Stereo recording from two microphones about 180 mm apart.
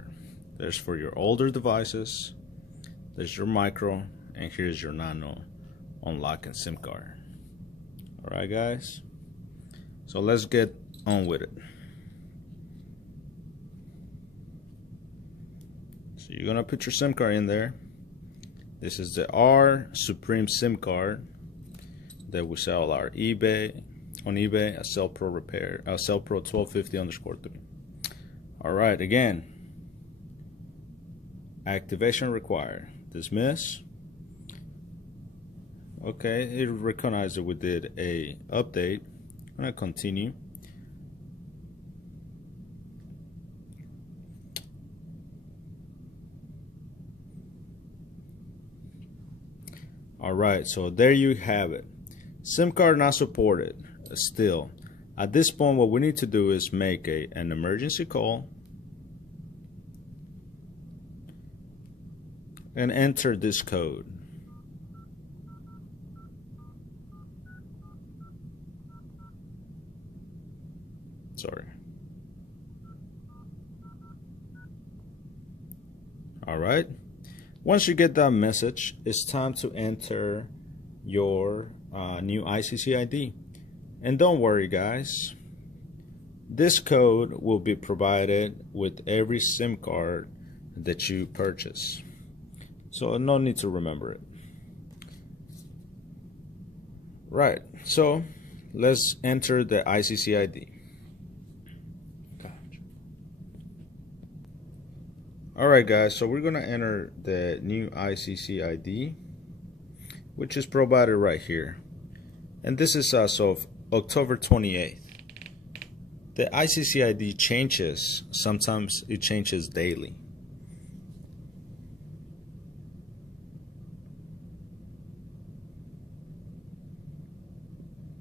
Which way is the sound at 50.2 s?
45° left (ahead or behind).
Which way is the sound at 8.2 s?
45° left (ahead or behind).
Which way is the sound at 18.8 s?
55° left (ahead or behind).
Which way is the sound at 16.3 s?
60° left (ahead or behind).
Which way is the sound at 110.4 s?
70° left (ahead or behind).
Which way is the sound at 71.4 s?
55° left (ahead or behind).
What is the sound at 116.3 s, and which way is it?
Speech, 50° left (ahead or behind).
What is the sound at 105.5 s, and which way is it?
Speech, 60° left (ahead or behind).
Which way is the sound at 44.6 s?
60° left (ahead or behind).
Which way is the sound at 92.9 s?
35° left (ahead or behind).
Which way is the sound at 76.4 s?
55° left (ahead or behind).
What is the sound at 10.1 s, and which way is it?
Speech, 65° left (ahead or behind).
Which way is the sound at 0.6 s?
60° left (ahead or behind).